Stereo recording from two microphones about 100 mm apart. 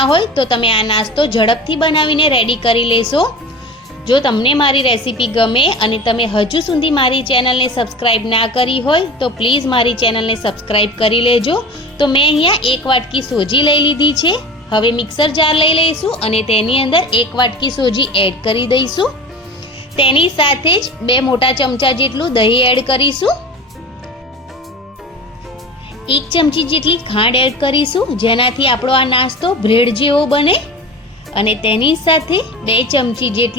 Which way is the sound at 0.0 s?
60° left (ahead or behind).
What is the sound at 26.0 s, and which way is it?
A woman's voice, 60° left (ahead or behind).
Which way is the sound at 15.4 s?
60° left (ahead or behind).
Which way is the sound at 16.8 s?
55° left (ahead or behind).